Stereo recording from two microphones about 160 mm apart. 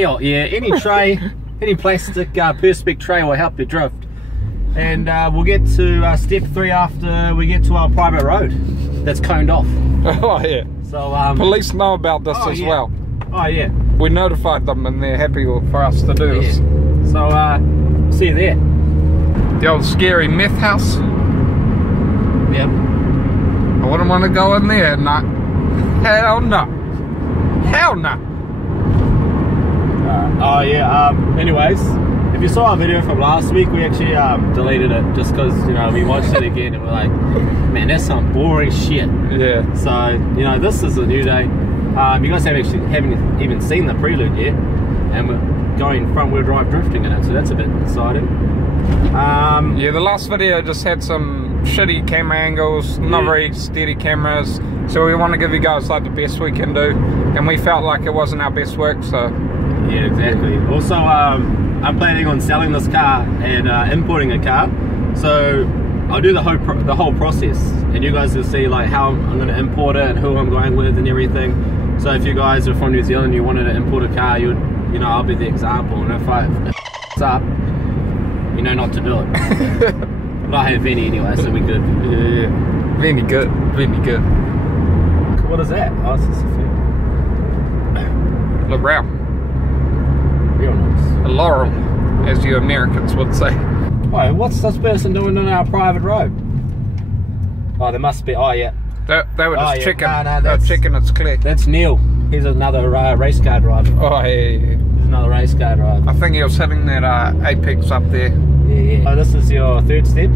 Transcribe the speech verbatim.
Yeah, any tray, any plastic uh, Perspex tray will help you drift. And uh, we'll get to uh, step three after we get to our private road that's coned off. Oh yeah. So um, police know about this oh, as yeah. well. Oh yeah. We notified them and they're happy for us to do oh, this. Yeah. So uh, see you there. The old scary meth house. Yep. I wouldn't want to go in there at night. Hell no. Hell no. Uh, oh yeah. Um. Anyways, if you saw our video from last week, we actually um deleted it just because you know we watched it again and we're like, man, that's some boring shit. Yeah. So you know this is a new day. Um. You guys haven't actually haven't even seen the prelude yet, and we're going front wheel drive drifting in it, so that's a bit exciting. Um. Yeah. The last video just had some shitty camera angles, not yeah. very steady cameras. So we want to give you guys like the best we can do, and we felt like it wasn't our best work, so yeah, exactly. Also, um, I'm planning on selling this car and uh, importing a car, so I'll do the whole pro the whole process, and you guys will see like how I'm going to import it, and who I'm going with, and everything. So if you guys are from New Zealand, and you wanted to import a car, you you know I'll be the example, and if I if it's up, you know not to do it. But I have Vinny anyway, so we're good. Yeah, Vinny good, Vinny good. What is that? Oh, it's just a thing. Look round. Real nice. A laurel, as you Americans would say. Wait, what's this person doing on our private road? Oh, there must be. Oh, yeah. They, they were just oh, yeah. checking. No, no, that's, checking it's clear. That's Neil. He's another uh, race car driver. Oh, yeah, yeah, yeah. He's another race car driver. I think he was hitting that uh, Apex up there. Yeah, yeah. Oh, this is your third step?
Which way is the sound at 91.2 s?
Centre (ahead or behind).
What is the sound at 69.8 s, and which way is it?
Speech, 10° right (ahead or behind).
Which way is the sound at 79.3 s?
20° right (ahead or behind).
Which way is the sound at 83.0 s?
15° right (ahead or behind).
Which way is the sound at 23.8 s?
15° left (ahead or behind).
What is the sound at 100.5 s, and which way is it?
Speech, 25° right (ahead or behind).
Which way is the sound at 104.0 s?
45° right (ahead or behind).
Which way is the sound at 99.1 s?
10° right (ahead or behind).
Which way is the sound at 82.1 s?
30° right (ahead or behind).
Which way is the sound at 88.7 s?
Centre (ahead or behind).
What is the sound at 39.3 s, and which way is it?
Speech, 30° right (ahead or behind).